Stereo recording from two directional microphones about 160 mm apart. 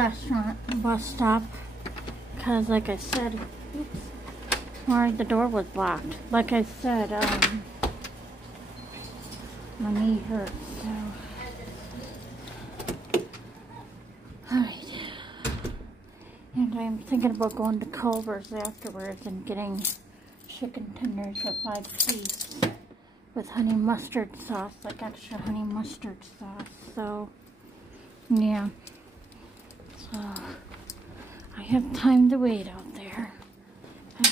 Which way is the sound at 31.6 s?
5° right (ahead or behind).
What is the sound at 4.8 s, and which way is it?
A woman's voice, 10° right (ahead or behind).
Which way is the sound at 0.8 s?
20° right (ahead or behind).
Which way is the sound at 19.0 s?
15° right (ahead or behind).